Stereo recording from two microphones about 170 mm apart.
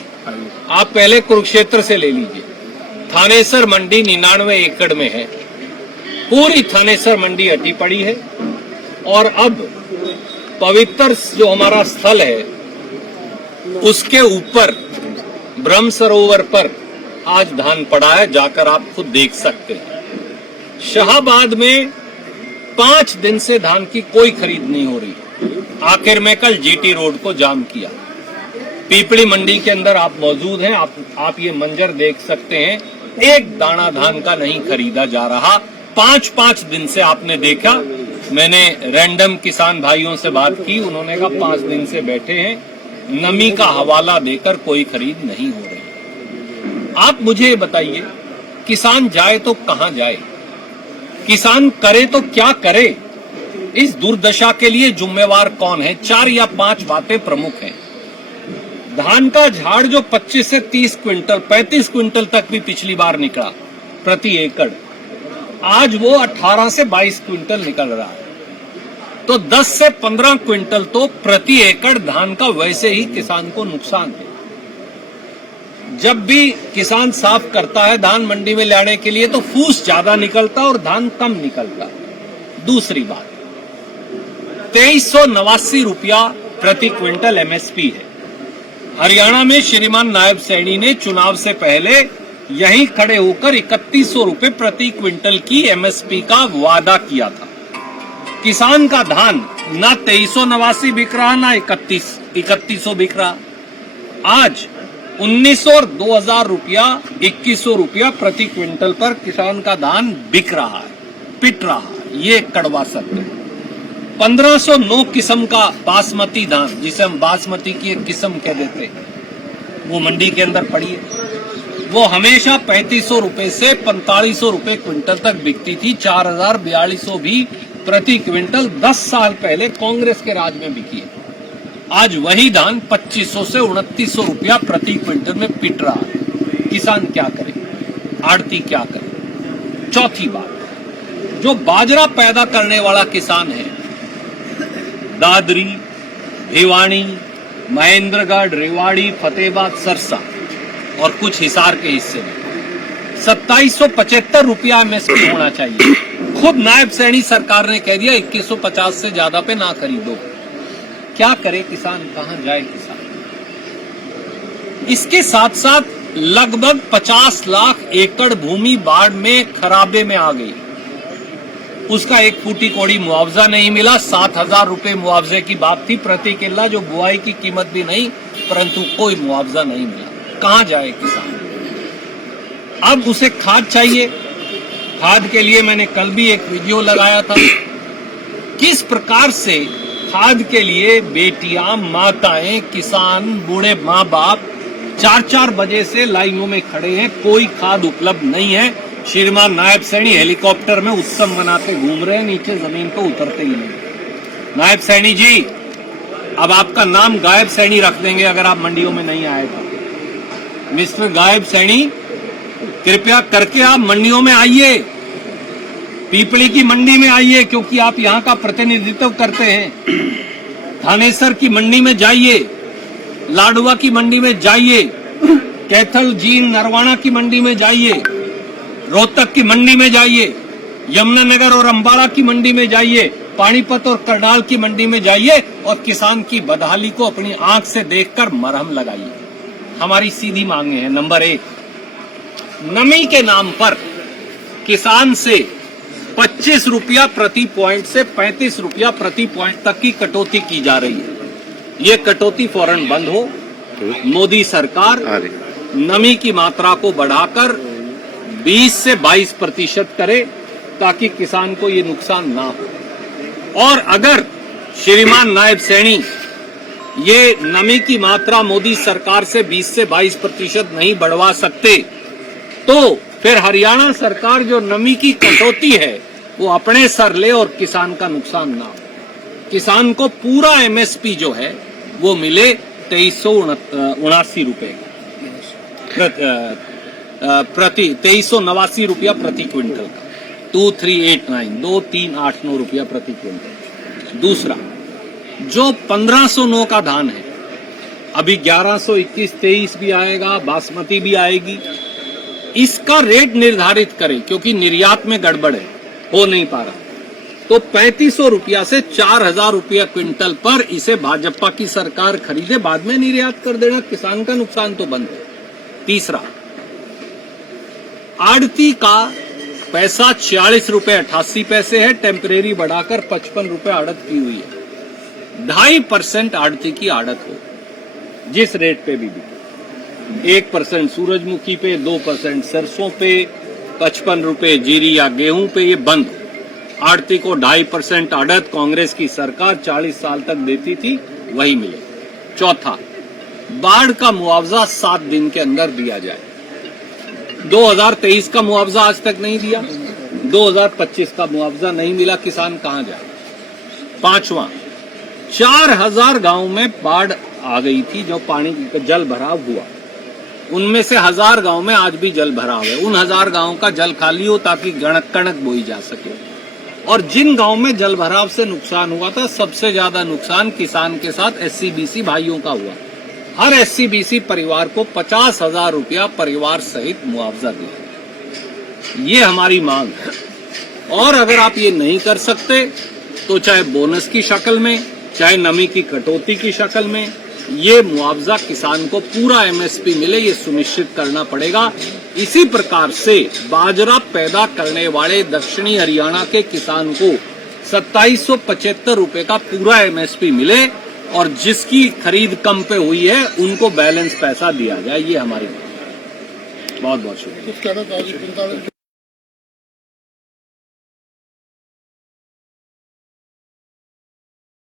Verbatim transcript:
आप पहले कुरुक्षेत्र से ले लीजिए, थानेसर मंडी निन्यानवे एकड़ में है, पूरी थानेसर मंडी हटी पड़ी है। और अब पवित्र जो हमारा स्थल है उसके ऊपर ब्रह्म सरोवर पर आज धान पड़ा है, जाकर आप खुद देख सकते हैं। शाहाबाद में पांच दिन से धान की कोई खरीद नहीं हो रही। आखिर में कल जीटी रोड को जाम किया। पीपड़ी मंडी के अंदर आप मौजूद हैं, आप आप ये मंजर देख सकते हैं, एक दाना धान का नहीं खरीदा जा रहा। पांच पांच दिन से आपने देखा, मैंने रैंडम किसान भाइयों से बात की, उन्होंने कहा पांच दिन से बैठे हैं, नमी का हवाला देकर कोई खरीद नहीं हो रही। आप मुझे बताइए, किसान जाए तो कहां जाए, किसान करे तो क्या करे? इस दुर्दशा के लिए जिम्मेवार कौन है? चार या पांच बातें प्रमुख हैं। धान का झाड़ जो पच्चीस से तीस क्विंटल, पैंतीस क्विंटल तक भी पिछली बार निकला प्रति एकड़, आज वो अठारह से बाईस क्विंटल निकल रहा है। तो दस से पंद्रह क्विंटल तो प्रति एकड़ धान का वैसे ही किसान को नुकसान है। जब भी किसान साफ करता है धान मंडी में लाने के लिए तो फूस ज्यादा निकलता और धान कम निकलता। दूसरी बात, तेईस सौ नवासी रुपया प्रति क्विंटल एमएसपी है। हरियाणा में श्रीमान नायब सैनी ने चुनाव से पहले यहीं खड़े होकर इकतीस सौ रुपए प्रति क्विंटल की एमएसपी का वादा किया था। किसान का धान ना तेईस सौ नवासी बिक रहा, ना इकतीस इकतीस सौ बिक रहा। आज उन्नीस सौ और दो हजार रुपया, इक्कीस सौ रुपया प्रति क्विंटल पर किसान का धान बिक रहा है, पिट रहा है। ये कड़वा सत्य है। पंद्रह सौ नौ किस्म का बासमती धान, जिसे हम बासमती की एक किस्म कह देते हैं, वो मंडी के अंदर पड़ी है। वो हमेशा पैंतीस सौ रुपए से पैंतालीस सौ रुपए क्विंटल तक बिकती थी। चार हजार बयालीस सौ भी प्रति क्विंटल दस साल पहले कांग्रेस के राज में बिकी है। आज वही धान पच्चीस सौ से उनतीस सौ रुपया प्रति क्विंटल में पिट रहा है। किसान क्या करे, आड़ती क्या करे? चौथी बात, जो बाजरा पैदा करने वाला किसान है, दादरी, भिवानी, महेंद्रगढ़, रेवाड़ी, फतेहाबाद, सरसा और कुछ हिसार के हिस्से में सत्ताईस सौ पचहत्तर रुपया एमएसपी होना चाहिए। खुद नायब सैनी सरकार ने कह दिया इक्कीस सौ पचास से ज्यादा पे ना खरीदो। क्या करे किसान, कहां जाए किसान? इसके साथ साथ लगभग पचास लाख एकड़ भूमि बाढ़ में खराबे में आ गई। उसका एक फूटी कौड़ी मुआवजा नहीं मिला। सात हजार रुपए मुआवजे की बात थी प्रति किल्ला, जो बुआई की कीमत भी नहीं, परंतु कोई मुआवजा नहीं मिला। कहां जाए किसान? अब उसे खाद चाहिए। खाद के लिए मैंने कल भी एक वीडियो लगाया था, किस प्रकार से खाद के लिए बेटियां, माताएं, किसान, बूढ़े माँ बाप चार चार बजे से लाइनों में खड़े हैं। कोई खाद उपलब्ध नहीं है। श्रीमान नायब सैनी हेलीकॉप्टर में उत्सव मनाते घूम रहे हैं, नीचे जमीन तो उतरते ही नहीं। नायब सैनी जी, अब आपका नाम गायब सैनी रख देंगे अगर आप मंडियों में नहीं आए तो। मिस्टर गायब सैनी, कृपया करके आप मंडियों में आइए। पीपली की मंडी में आइए, क्योंकि आप यहाँ का प्रतिनिधित्व करते हैं। थानेसर की मंडी में जाइए, लाडवा की मंडी में जाइए, कैथल जींद नरवाना की मंडी में जाइए, रोहतक की मंडी में जाइए, यमुनानगर और अंबाला की मंडी में जाइए, पानीपत और करनाल की मंडी में जाइए और किसान की बदहाली को अपनी आंख से देखकर मरहम लगाइए। हमारी सीधी मांगे हैं। नंबर एक, नमी के नाम पर किसान से पच्चीस रुपया प्रति पॉइंट से पैंतीस रुपया प्रति पॉइंट तक की कटौती की जा रही है। ये कटौती फौरन बंद हो। मोदी सरकार नमी की मात्रा को बढ़ाकर बीस से बाईस प्रतिशत करे ताकि किसान को ये नुकसान ना हो। और अगर श्रीमान नायब सैनी ये नमी की मात्रा मोदी सरकार से बीस से बाईस प्रतिशत नहीं बढ़वा सकते तो फिर हरियाणा सरकार जो नमी की कटौती है वो अपने सर ले और किसान का नुकसान ना हो। किसान को पूरा एमएसपी जो है वो मिले तेईस सौ उनासी रुपए प्रति तेईस सौ नवासी रुपया प्रति क्विंटल का, टू थ्री एट नाइन दो तीन आठ नौ रुपया प्रति क्विंटल। दूसरा, जो पंद्रह सौ नौ का धान है, अभी ग्यारह सौ इक्कीस तेईस भी आएगा, बासमती भी आएगी, इसका रेट निर्धारित करें क्योंकि निर्यात में गड़बड़ है, हो नहीं पा रहा। तो पैंतीस सौ रुपया से चार हजार रुपया क्विंटल पर इसे भाजपा की सरकार खरीदे, बाद में निर्यात कर देना, किसान का नुकसान तो बंद है। तीसरा, आड़ती का पैसा छियालीस रुपए अट्ठासी पैसे है, टेम्परेरी बढ़ाकर पचपन रुपए आड़त की हुई है। ढाई परसेंट आड़ती की आड़त हो, जिस रेट पे भी बिके, एक परसेंट सूरजमुखी पे, दो परसेंट सरसों पे, पचपन रुपए जीरी या गेहूं पे, ये बंद हो। आड़ती को ढाई परसेंट आड़त कांग्रेस की सरकार चालीस साल तक देती थी, वही मिले। चौथा, बाढ़ का मुआवजा सात दिन के अंदर दिया जाए। दो हजार तेईस का मुआवजा आज तक नहीं दिया, दो हजार पच्चीस का मुआवजा नहीं मिला, किसान कहां जाए। पांचवा, चार हजार गांव में बाढ़ आ गई थी, जो पानी जल भराव हुआ, उनमें से हजार गांव में आज भी जल भराव है। उन हजार गांव का जल खाली हो ताकि कणक कणक बोई जा सके। और जिन गांव में जल भराव से नुकसान हुआ था, सबसे ज्यादा नुकसान किसान के साथ एससी बीसी भाइयों का हुआ। हर एससी बीसी परिवार को पचास हजार रुपया परिवार सहित मुआवजा दिया। ये हमारी मांग है। और अगर आप ये नहीं कर सकते तो चाहे बोनस की शक्ल में, चाहे नमी की कटौती की शक्ल में, ये मुआवजा किसान को पूरा एमएसपी मिले, ये सुनिश्चित करना पड़ेगा। इसी प्रकार से बाजरा पैदा करने वाले दक्षिणी हरियाणा के किसान को सत्ताईस सौ पचहत्तर रुपए का पूरा एमएसपी मिले और जिसकी खरीद कम पे हुई है उनको बैलेंस पैसा दिया जाए, ये हमारी बहुत बहुत शुक्रिया।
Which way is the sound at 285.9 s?
40° left (ahead or behind).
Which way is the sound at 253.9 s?
45° left (ahead or behind).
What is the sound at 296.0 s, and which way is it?
A man's voice, 35° left (ahead or behind).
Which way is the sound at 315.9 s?
35° left (ahead or behind).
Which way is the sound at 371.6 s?
35° left (ahead or behind).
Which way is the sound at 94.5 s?
35° left (ahead or behind).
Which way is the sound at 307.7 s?
45° left (ahead or behind).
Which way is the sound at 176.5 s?
40° left (ahead or behind).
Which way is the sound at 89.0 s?
35° left (ahead or behind).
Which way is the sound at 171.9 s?
40° left (ahead or behind).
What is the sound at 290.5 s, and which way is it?
A man's voice, 30° left (ahead or behind).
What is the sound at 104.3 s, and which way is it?
A man's voice, 40° left (ahead or behind).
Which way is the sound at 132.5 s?
35° left (ahead or behind).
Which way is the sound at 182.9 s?
40° left (ahead or behind).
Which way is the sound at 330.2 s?
35° left (ahead or behind).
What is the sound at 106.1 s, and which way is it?
A man's voice, 40° left (ahead or behind).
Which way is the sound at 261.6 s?
45° left (ahead or behind).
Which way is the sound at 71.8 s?
35° left (ahead or behind).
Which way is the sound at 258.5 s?
Centre (ahead or behind).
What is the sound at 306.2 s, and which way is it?
A man's voice, 35° left (ahead or behind).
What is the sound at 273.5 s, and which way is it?
Speech, 35° left (ahead or behind).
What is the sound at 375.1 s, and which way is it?
Speech, 35° left (ahead or behind).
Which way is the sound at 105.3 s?
5° left (ahead or behind).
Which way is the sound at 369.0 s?
40° left (ahead or behind).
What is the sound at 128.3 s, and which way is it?
A man's voice, 35° left (ahead or behind).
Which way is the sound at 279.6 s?
40° left (ahead or behind).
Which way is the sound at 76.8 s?
40° left (ahead or behind).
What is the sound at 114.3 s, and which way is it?
A man's voice, 40° left (ahead or behind).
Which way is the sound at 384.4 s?
30° left (ahead or behind).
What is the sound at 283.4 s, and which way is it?
A man's voice, 10° left (ahead or behind).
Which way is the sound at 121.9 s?
40° left (ahead or behind).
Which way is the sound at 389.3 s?
35° left (ahead or behind).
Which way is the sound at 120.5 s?
35° left (ahead or behind).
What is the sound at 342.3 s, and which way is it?
A man's voice, centre (ahead or behind).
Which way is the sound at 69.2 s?
35° left (ahead or behind).